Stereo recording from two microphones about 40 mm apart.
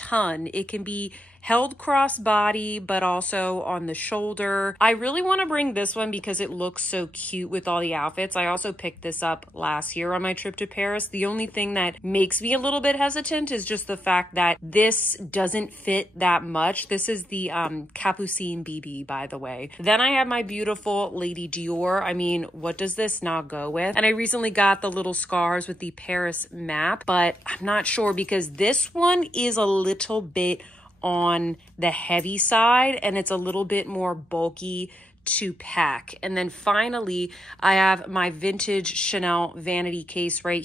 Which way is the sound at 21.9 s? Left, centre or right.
Centre.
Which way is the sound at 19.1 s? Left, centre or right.
Centre.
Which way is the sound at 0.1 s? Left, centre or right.
Left.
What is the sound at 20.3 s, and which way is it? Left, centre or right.
Speech, left.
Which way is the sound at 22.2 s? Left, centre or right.
Left.